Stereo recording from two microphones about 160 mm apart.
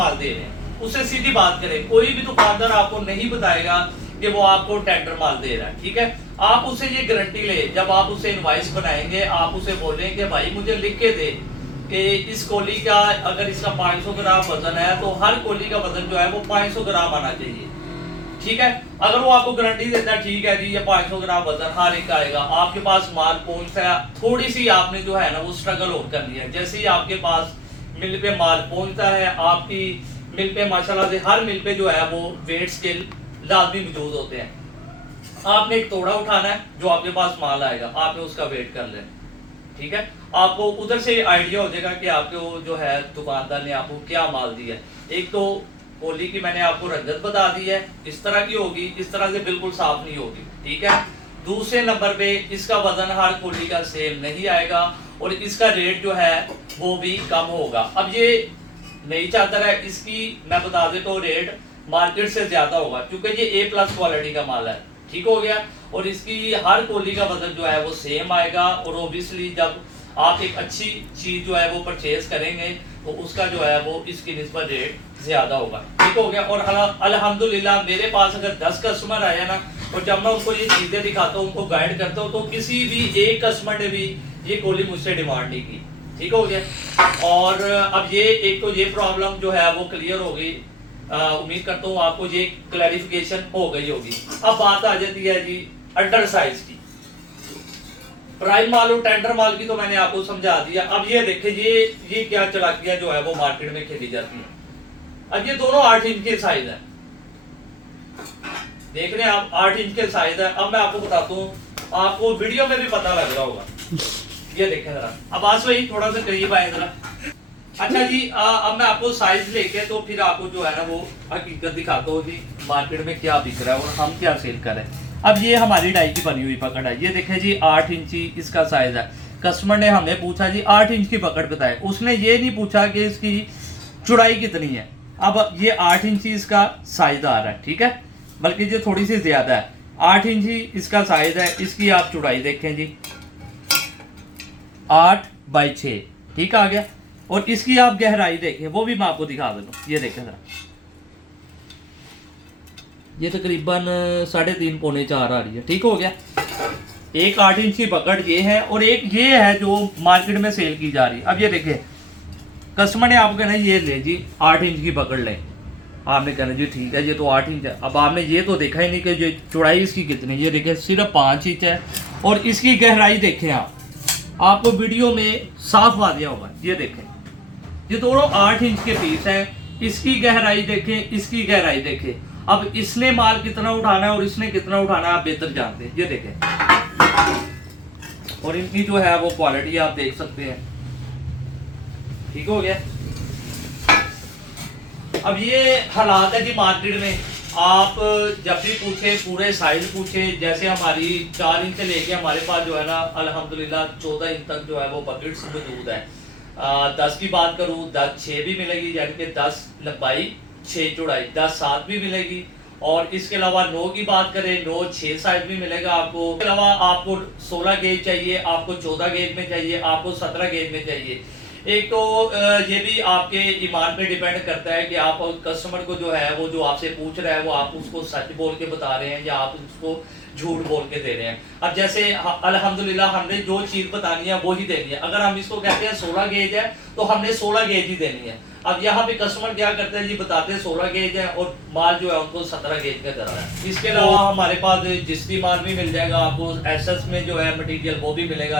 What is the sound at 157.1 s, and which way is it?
A man's voice, 20° right (ahead or behind).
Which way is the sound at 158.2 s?
20° right (ahead or behind).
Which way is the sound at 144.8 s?
15° right (ahead or behind).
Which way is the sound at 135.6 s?
15° right (ahead or behind).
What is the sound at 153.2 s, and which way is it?
Speech, 35° left (ahead or behind).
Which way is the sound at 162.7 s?
20° right (ahead or behind).